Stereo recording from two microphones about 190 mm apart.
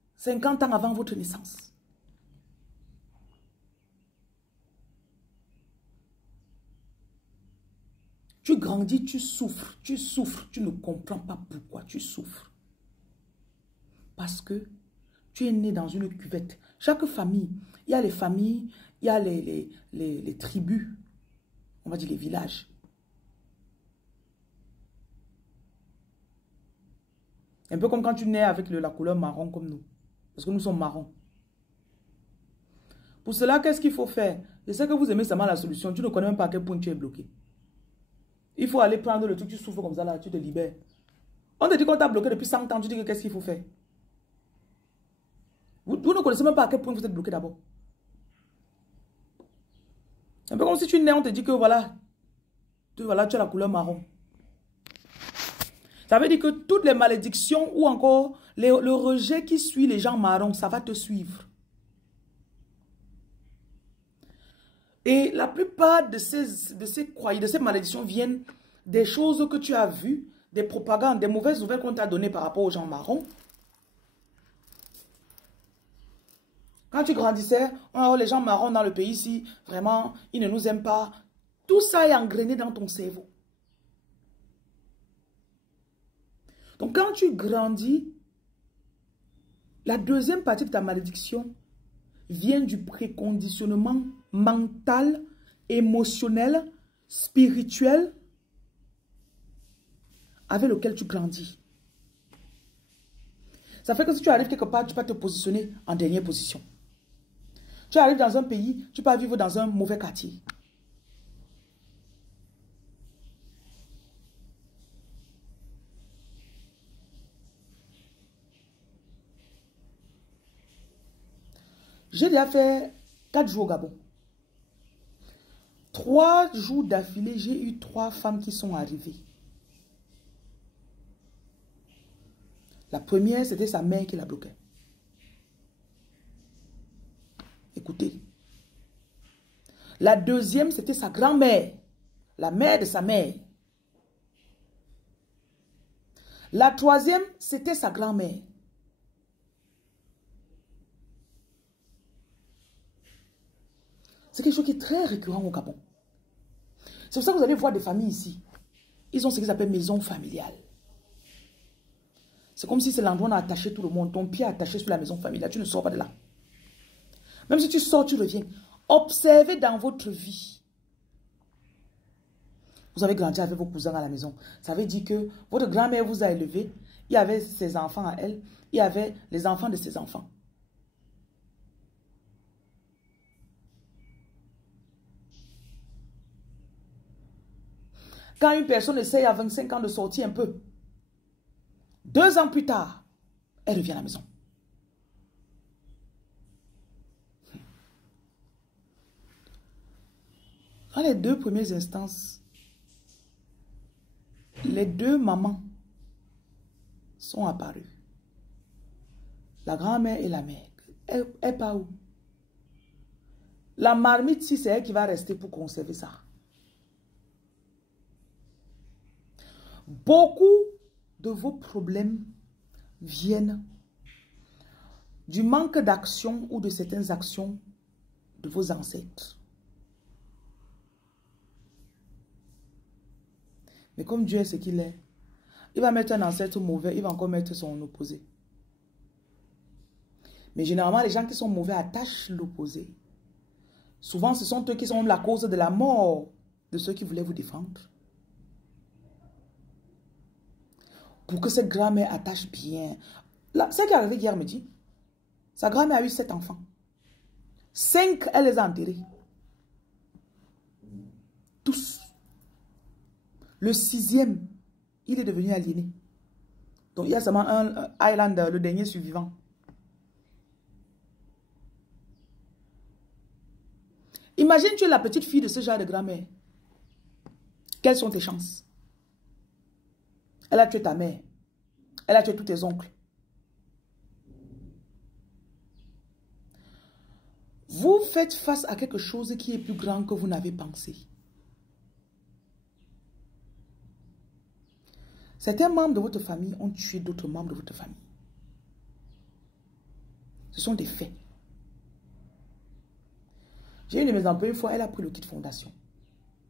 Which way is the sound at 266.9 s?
20° right (ahead or behind).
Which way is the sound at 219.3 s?
15° right (ahead or behind).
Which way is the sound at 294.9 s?
20° right (ahead or behind).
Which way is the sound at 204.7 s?
20° right (ahead or behind).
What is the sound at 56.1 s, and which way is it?
Speech, 10° right (ahead or behind).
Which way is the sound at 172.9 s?
20° right (ahead or behind).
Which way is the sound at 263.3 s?
20° right (ahead or behind).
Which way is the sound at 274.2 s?
20° right (ahead or behind).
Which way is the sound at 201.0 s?
20° right (ahead or behind).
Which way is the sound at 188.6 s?
20° right (ahead or behind).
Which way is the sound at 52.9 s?
15° right (ahead or behind).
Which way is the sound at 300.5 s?
25° right (ahead or behind).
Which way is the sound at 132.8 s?
20° right (ahead or behind).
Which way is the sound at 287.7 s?
25° right (ahead or behind).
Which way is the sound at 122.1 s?
25° right (ahead or behind).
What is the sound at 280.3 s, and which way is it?
Speech, 20° right (ahead or behind).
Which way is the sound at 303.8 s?
20° right (ahead or behind).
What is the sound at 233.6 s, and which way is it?
A woman's voice, 20° right (ahead or behind).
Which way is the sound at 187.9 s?
20° right (ahead or behind).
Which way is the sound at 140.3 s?
20° right (ahead or behind).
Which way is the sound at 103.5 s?
20° right (ahead or behind).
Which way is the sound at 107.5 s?
20° right (ahead or behind).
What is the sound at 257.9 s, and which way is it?
Speech, 20° right (ahead or behind).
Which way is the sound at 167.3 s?
20° right (ahead or behind).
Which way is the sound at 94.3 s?
25° right (ahead or behind).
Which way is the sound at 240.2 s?
25° right (ahead or behind).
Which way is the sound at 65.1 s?
20° right (ahead or behind).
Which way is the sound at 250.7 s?
20° right (ahead or behind).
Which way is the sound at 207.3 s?
20° right (ahead or behind).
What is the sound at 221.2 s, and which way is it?
Speech, 20° right (ahead or behind).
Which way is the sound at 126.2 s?
20° right (ahead or behind).